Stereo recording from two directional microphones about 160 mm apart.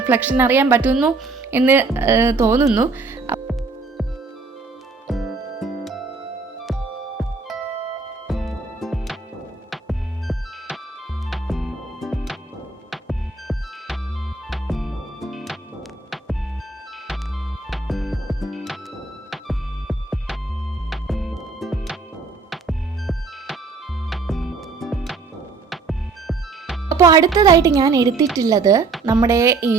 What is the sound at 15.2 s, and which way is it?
Music, centre (ahead or behind).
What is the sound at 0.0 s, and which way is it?
Speech, 10° right (ahead or behind).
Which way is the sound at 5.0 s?
Centre (ahead or behind).